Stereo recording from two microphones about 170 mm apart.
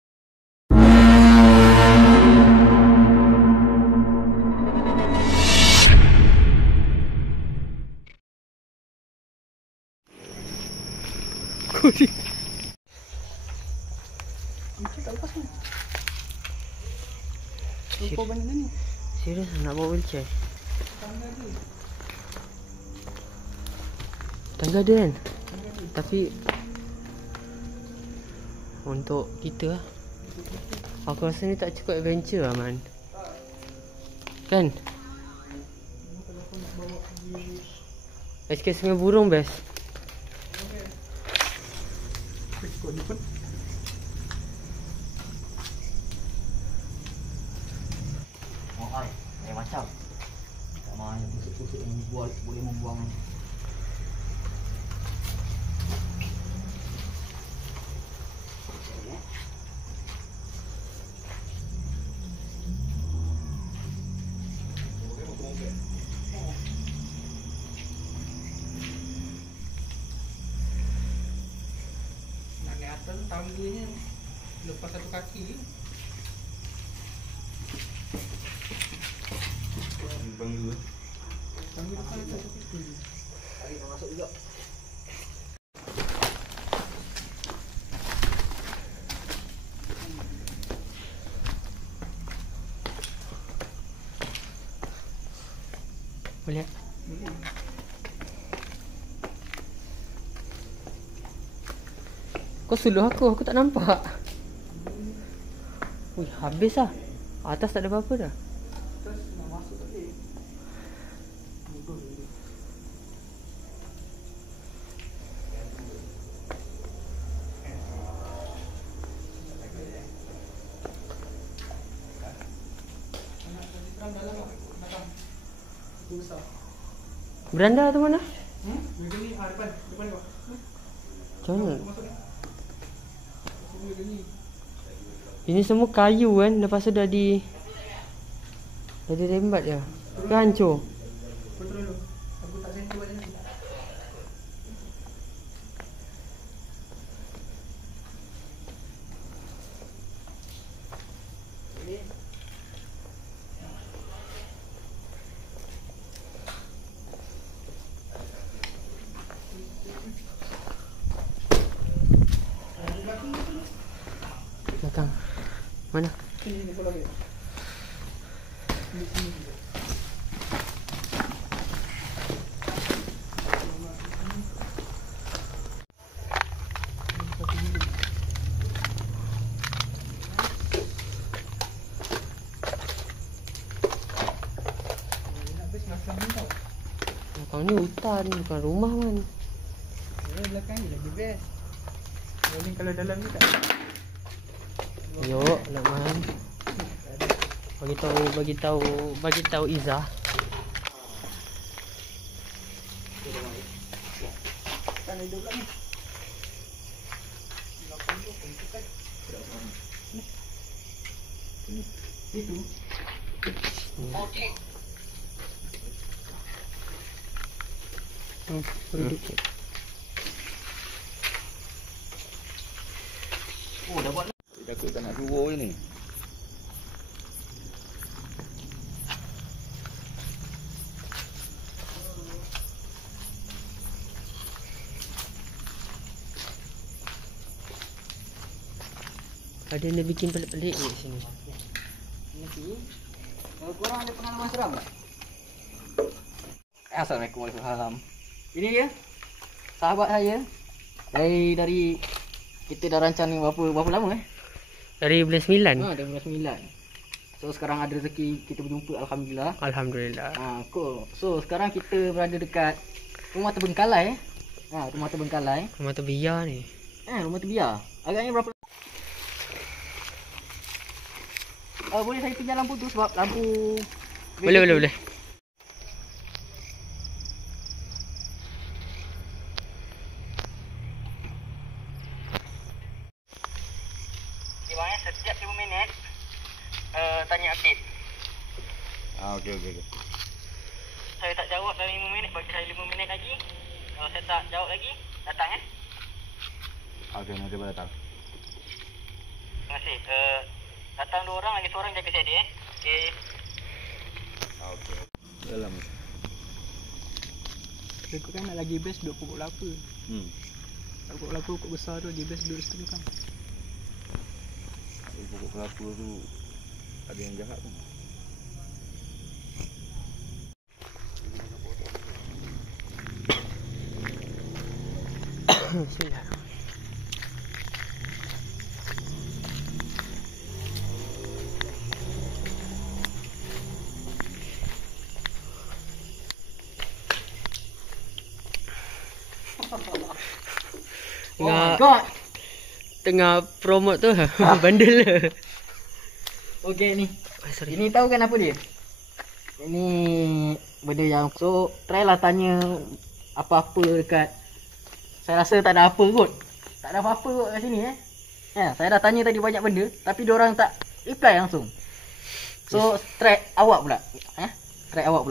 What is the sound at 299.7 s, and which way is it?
Speech, 10° left (ahead or behind).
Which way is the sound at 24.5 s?
25° right (ahead or behind).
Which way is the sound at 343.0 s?
30° right (ahead or behind).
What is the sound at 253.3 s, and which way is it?
Speech, centre (ahead or behind).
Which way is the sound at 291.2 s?
10° left (ahead or behind).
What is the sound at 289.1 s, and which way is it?
Cricket, 30° left (ahead or behind).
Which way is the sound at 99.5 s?
Centre (ahead or behind).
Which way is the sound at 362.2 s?
Centre (ahead or behind).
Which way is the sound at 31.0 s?
15° right (ahead or behind).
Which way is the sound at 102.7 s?
20° right (ahead or behind).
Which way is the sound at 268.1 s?
5° left (ahead or behind).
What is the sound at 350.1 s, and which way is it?
Speech, 30° right (ahead or behind).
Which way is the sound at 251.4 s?
40° left (ahead or behind).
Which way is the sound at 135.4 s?
5° left (ahead or behind).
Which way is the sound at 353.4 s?
40° right (ahead or behind).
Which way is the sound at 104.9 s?
5° right (ahead or behind).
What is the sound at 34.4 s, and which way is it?
Speech, 35° right (ahead or behind).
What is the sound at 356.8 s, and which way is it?
Speech, centre (ahead or behind).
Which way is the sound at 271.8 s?
Centre (ahead or behind).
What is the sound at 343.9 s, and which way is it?
Speech, 30° right (ahead or behind).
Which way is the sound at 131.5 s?
20° right (ahead or behind).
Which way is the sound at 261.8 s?
5° left (ahead or behind).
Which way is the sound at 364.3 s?
Centre (ahead or behind).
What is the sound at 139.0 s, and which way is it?
Speech, 15° right (ahead or behind).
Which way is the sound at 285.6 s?
10° left (ahead or behind).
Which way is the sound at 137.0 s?
Centre (ahead or behind).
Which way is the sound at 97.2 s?
5° left (ahead or behind).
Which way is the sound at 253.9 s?
15° right (ahead or behind).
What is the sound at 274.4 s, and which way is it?
Speech, centre (ahead or behind).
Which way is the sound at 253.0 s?
15° left (ahead or behind).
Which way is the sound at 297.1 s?
20° left (ahead or behind).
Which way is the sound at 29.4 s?
35° right (ahead or behind).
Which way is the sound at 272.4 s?
15° right (ahead or behind).